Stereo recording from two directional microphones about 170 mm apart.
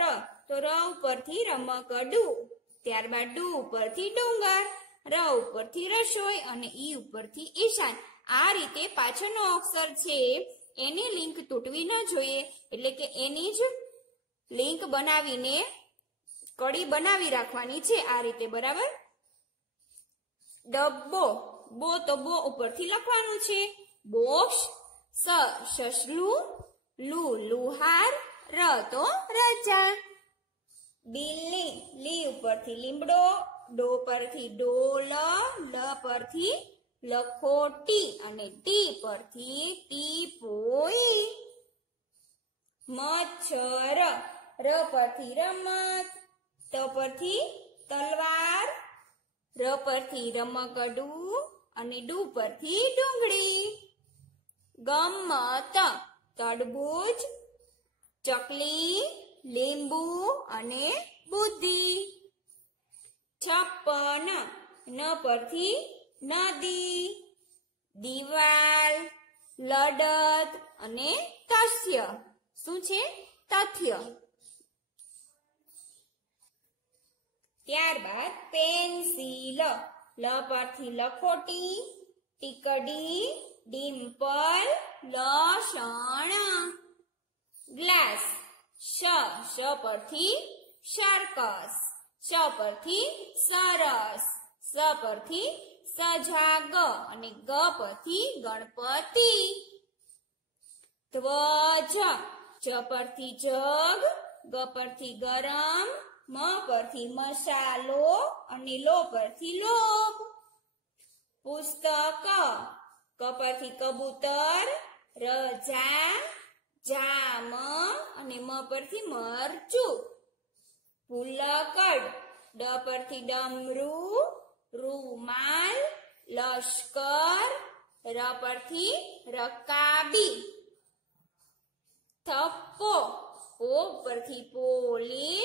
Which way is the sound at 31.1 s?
45° left (ahead or behind).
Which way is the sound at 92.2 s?
30° left (ahead or behind).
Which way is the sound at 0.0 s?
35° left (ahead or behind).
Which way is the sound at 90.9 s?
30° left (ahead or behind).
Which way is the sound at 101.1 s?
30° left (ahead or behind).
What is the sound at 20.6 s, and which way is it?
Speech, 20° left (ahead or behind).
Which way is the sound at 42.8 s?
35° left (ahead or behind).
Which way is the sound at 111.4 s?
35° left (ahead or behind).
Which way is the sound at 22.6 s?
30° left (ahead or behind).